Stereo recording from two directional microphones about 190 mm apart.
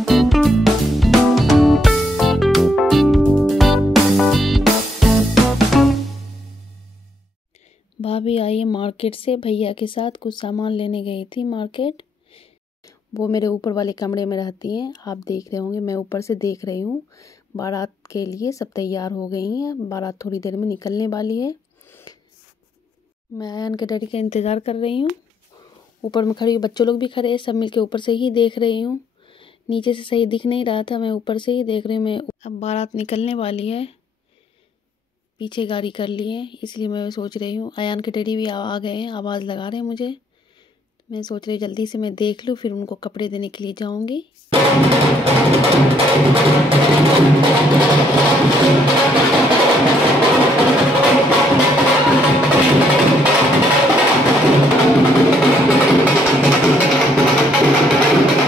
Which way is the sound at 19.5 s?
20° left (ahead or behind).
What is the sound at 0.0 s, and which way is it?
Music, centre (ahead or behind).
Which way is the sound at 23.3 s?
20° left (ahead or behind).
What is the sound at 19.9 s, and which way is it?
Speech, 15° left (ahead or behind).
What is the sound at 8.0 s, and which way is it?
A woman's voice, 30° left (ahead or behind).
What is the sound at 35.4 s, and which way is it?
Speech, 25° left (ahead or behind).